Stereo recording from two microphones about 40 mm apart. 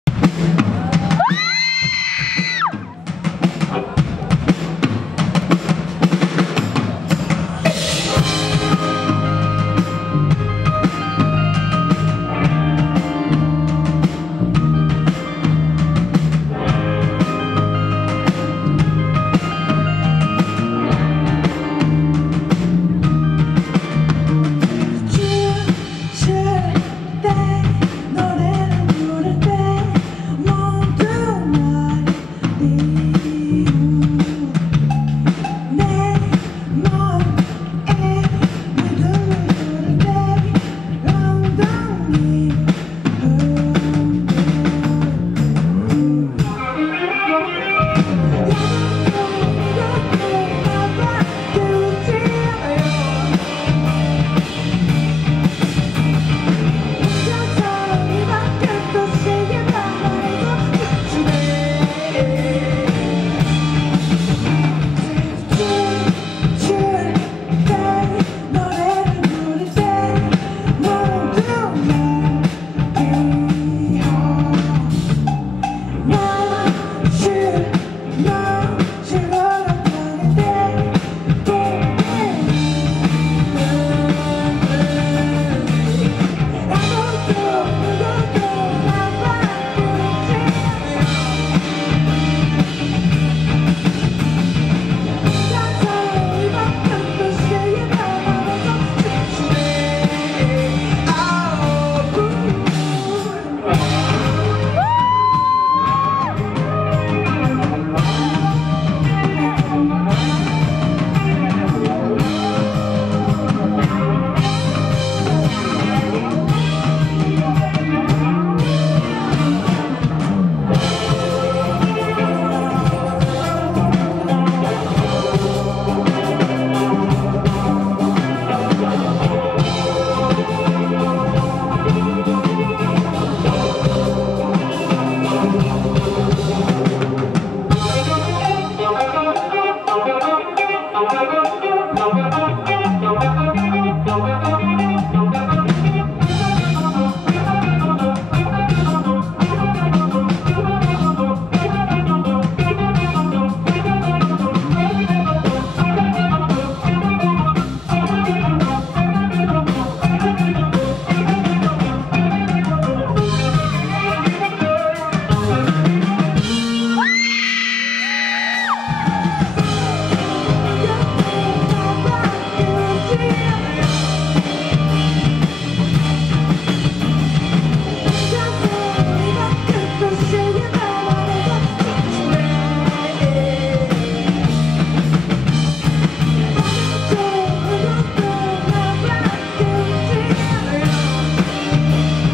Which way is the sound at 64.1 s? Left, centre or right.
Centre.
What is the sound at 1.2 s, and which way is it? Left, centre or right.
Music, left.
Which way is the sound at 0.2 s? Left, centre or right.
Centre.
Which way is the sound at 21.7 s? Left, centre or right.
Centre.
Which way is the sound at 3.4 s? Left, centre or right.
Centre.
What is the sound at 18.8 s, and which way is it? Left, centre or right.
Music, centre.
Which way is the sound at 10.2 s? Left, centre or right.
Centre.